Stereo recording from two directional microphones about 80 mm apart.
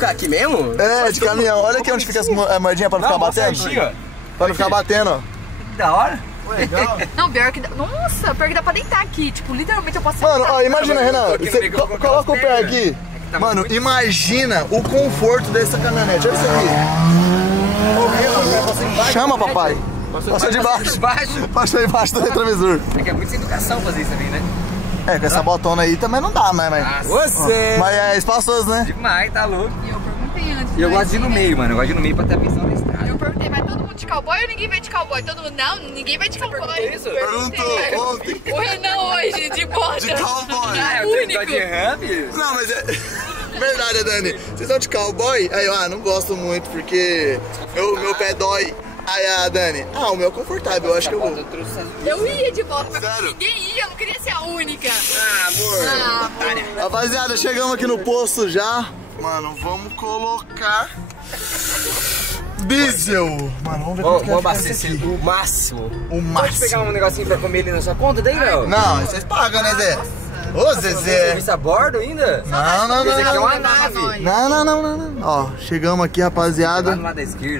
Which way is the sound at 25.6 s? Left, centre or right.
Centre.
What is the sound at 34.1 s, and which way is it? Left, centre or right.
Speech, centre.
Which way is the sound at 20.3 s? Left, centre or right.
Left.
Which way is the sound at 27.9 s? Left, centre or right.
Left.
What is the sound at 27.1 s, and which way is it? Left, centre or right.
Speech, right.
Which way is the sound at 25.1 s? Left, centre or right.
Left.